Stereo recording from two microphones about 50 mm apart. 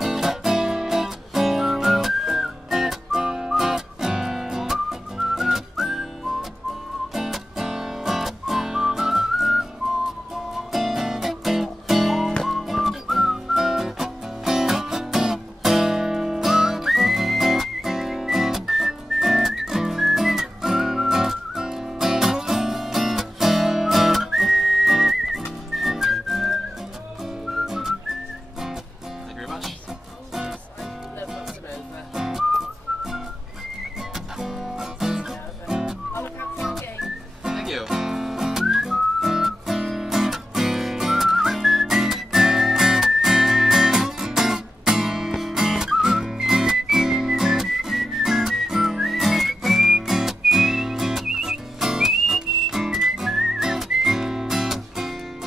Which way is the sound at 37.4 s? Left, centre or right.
Centre.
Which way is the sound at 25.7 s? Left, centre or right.
Centre.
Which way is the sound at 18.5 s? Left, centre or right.
Centre.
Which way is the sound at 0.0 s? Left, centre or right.
Centre.